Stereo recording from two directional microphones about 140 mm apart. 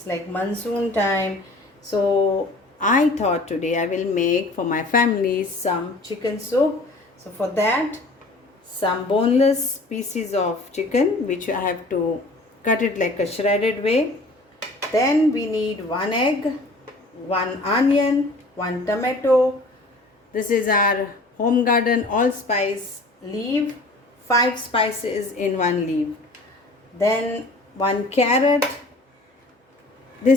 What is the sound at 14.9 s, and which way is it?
Speech, 25° left (ahead or behind).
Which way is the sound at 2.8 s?
65° left (ahead or behind).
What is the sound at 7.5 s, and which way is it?
Speech, 15° left (ahead or behind).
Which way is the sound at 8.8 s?
40° left (ahead or behind).